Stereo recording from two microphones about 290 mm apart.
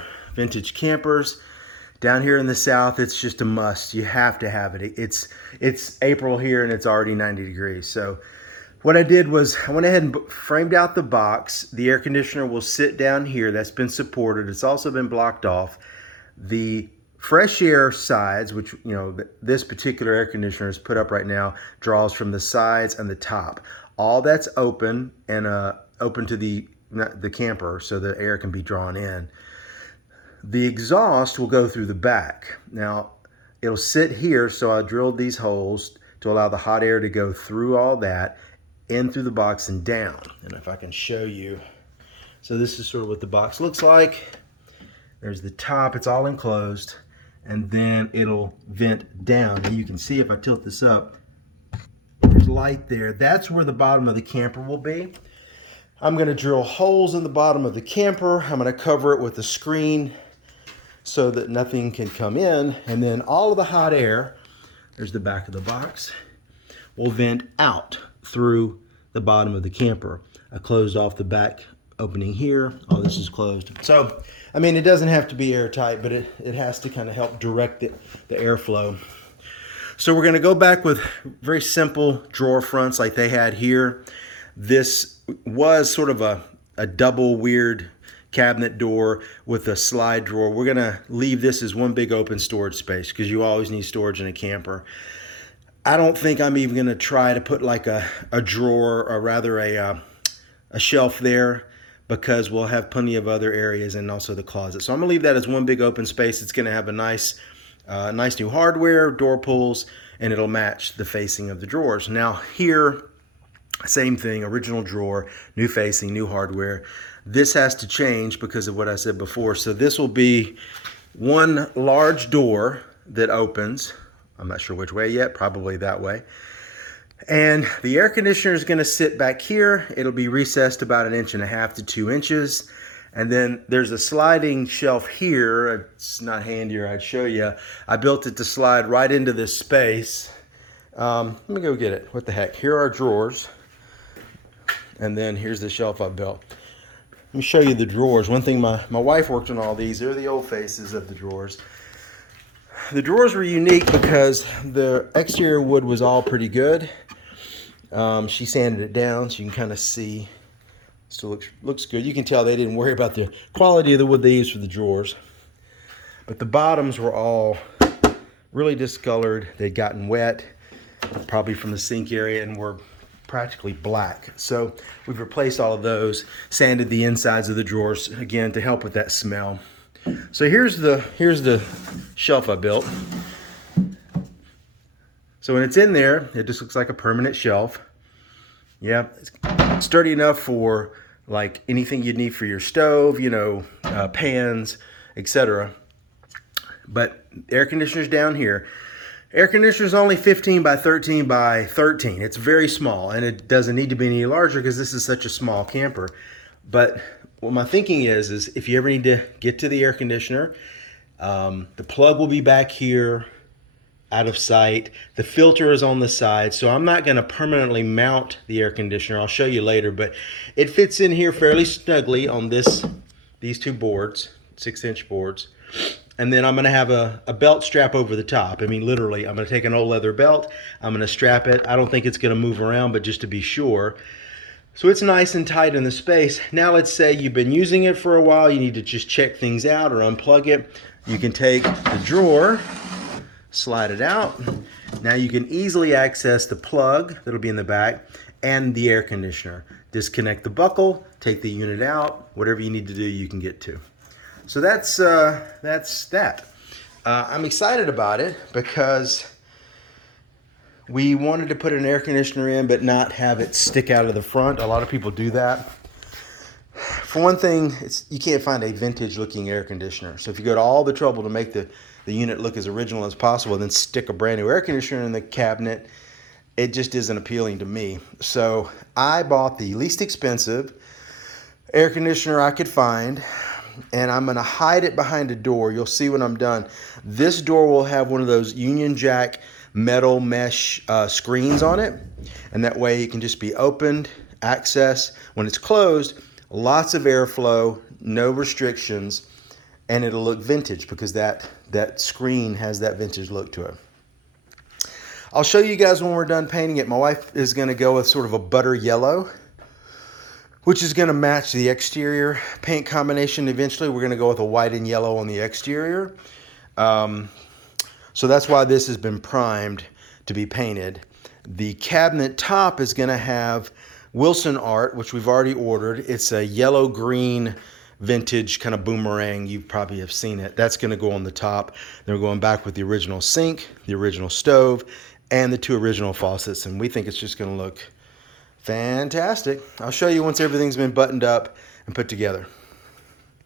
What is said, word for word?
vintage campers. Down here in the South, it's just a must. You have to have it. It's it's April here and it's already ninety degrees. So what I did was I went ahead and framed out the box. The air conditioner will sit down here. That's been supported. It's also been blocked off. The fresh air sides, which, you know, this particular air conditioner is put up right now, draws from the sides and the top. All that's open and uh, open to the, the camper so the air can be drawn in. The exhaust will go through the back. Now, it'll sit here, so I drilled these holes to allow the hot air to go through all that, in through the box and down. And if I can show you, so this is sort of what the box looks like. There's the top, it's all enclosed, and then it'll vent down. And you can see if I tilt this up, there's light there. That's where the bottom of the camper will be. I'm gonna drill holes in the bottom of the camper. I'm gonna cover it with a screen so that nothing can come in, and then all of the hot air, there's the back of the box, will vent out through the bottom of the camper. I closed off the back opening here. All this is closed. So, I mean, it doesn't have to be airtight, but it, it has to kind of help direct the, the airflow. So we're gonna go back with very simple drawer fronts like they had here. This was sort of a, a double weird cabinet door with a slide drawer. We're gonna leave this as one big open storage space because you always need storage in a camper. I don't think I'm even gonna try to put like a, a drawer or rather a, uh, a shelf there because we'll have plenty of other areas and also the closet. So I'm gonna leave that as one big open space. It's gonna have a nice, uh, nice new hardware, door pulls, and it'll match the facing of the drawers. Now here, same thing, original drawer, new facing, new hardware. This has to change because of what I said before. So this will be one large door that opens. I'm not sure which way yet, probably that way. And the air conditioner is gonna sit back here. It'll be recessed about an inch and a half to two inches. And then there's a sliding shelf here. It's not handier, I'd show you. I built it to slide right into this space. Um, let me go get it, what the heck. Here are drawers. And then here's the shelf I built. Let me show you the drawers. One thing, my, my wife worked on all these. They're the old faces of the drawers. The drawers were unique because the exterior wood was all pretty good. Um, she sanded it down so you can kind of see. Still looks, looks good. You can tell they didn't worry about the quality of the wood they used for the drawers. But the bottoms were all really discolored. They'd gotten wet, probably from the sink area, and were practically black. So we've replaced all of those, sanded the insides of the drawers again to help with that smell. So here's the here's the shelf I built. So when it's in there, it just looks like a permanent shelf. Yeah, it's sturdy enough for like anything you'd need for your stove, you know, uh, pans, et cetera. But air conditioner's down here. Air conditioner's only fifteen by thirteen by thirteen. It's very small, and it doesn't need to be any larger because this is such a small camper. But what my thinking is, is if you ever need to get to the air conditioner, um, the plug will be back here, out of sight. The filter is on the side, so I'm not going to permanently mount the air conditioner. I'll show you later, but it fits in here fairly snugly on this, these two boards, six inch boards. And then I'm going to have a, a belt strap over the top. I mean, literally, I'm going to take an old leather belt. I'm going to strap it. I don't think it's going to move around, but just to be sure. So it's nice and tight in the space. Now let's say you've been using it for a while. You need to just check things out or unplug it. You can take the drawer, slide it out. Now you can easily access the plug that'll be in the back and the air conditioner. Disconnect the buckle, take the unit out. Whatever you need to do, you can get to. So that's uh, that's that. Uh, I'm excited about it because we wanted to put an air conditioner in but not have it stick out of the front. A lot of people do that. For one thing, it's, you can't find a vintage looking air conditioner. So if you go to all the trouble to make the, the unit look as original as possible and then stick a brand new air conditioner in the cabinet, it just isn't appealing to me. So I bought the least expensive air conditioner I could find, and I'm going to hide it behind a door. You'll see when I'm done. This door will have one of those Union Jack metal mesh uh, screens on it, and that way it can just be opened, access. When it's closed, lots of airflow, no restrictions, and it'll look vintage because that, that screen has that vintage look to it. I'll show you guys when we're done painting it. My wife is going to go with sort of a butter yellow, which is going to match the exterior paint combination. Eventually, we're going to go with a white and yellow on the exterior. Um, so that's why this has been primed to be painted. The cabinet top is going to have Wilson art, which we've already ordered. It's a yellow-green vintage kind of boomerang. You probably have seen it. That's going to go on the top. Then we're going back with the original sink, the original stove, and the two original faucets. And we think it's just going to look fantastic. I'll show you once everything's been buttoned up and put together.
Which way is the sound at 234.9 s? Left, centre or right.
Left.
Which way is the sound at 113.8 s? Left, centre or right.
Centre.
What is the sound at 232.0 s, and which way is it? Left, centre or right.
Speech, left.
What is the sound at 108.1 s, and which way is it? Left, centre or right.
Speech, centre.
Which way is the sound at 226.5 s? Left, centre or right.
Left.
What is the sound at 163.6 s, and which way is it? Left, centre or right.
Speech, left.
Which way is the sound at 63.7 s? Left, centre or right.
Left.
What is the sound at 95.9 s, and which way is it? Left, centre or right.
Speech, centre.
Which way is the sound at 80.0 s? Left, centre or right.
Centre.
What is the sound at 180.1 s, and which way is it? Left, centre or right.
Speech, centre.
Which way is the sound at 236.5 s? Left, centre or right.
Left.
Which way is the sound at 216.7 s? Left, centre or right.
Left.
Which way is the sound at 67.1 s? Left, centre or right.
Left.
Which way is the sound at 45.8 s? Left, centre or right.
Centre.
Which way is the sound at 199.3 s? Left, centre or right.
Centre.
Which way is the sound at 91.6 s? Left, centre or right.
Centre.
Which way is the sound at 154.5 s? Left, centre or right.
Centre.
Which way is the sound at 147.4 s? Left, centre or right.
Left.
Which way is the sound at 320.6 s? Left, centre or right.
Centre.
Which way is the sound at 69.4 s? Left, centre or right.
Left.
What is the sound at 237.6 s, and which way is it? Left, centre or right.
Speech, left.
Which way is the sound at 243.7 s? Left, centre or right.
Centre.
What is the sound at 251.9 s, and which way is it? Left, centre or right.
Speech, centre.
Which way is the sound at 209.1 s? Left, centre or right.
Left.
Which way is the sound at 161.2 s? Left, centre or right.
Centre.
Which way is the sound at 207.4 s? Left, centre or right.
Centre.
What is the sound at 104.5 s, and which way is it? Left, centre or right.
Speech, left.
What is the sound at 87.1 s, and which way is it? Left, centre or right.
Speech, centre.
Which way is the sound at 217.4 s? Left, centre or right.
Left.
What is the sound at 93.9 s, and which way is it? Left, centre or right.
Speech, left.